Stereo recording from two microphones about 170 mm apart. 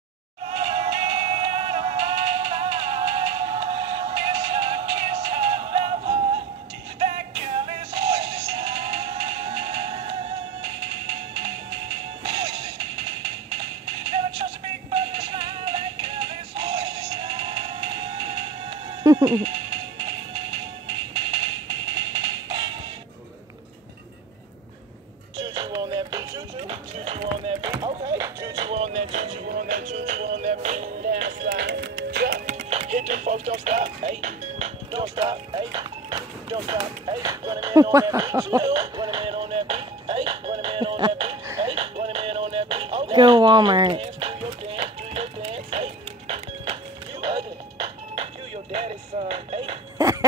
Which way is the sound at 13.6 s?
30° right (ahead or behind).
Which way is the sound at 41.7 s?
35° right (ahead or behind).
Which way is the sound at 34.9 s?
30° right (ahead or behind).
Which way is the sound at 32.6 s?
40° right (ahead or behind).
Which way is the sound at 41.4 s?
15° right (ahead or behind).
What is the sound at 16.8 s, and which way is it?
Music, 30° right (ahead or behind).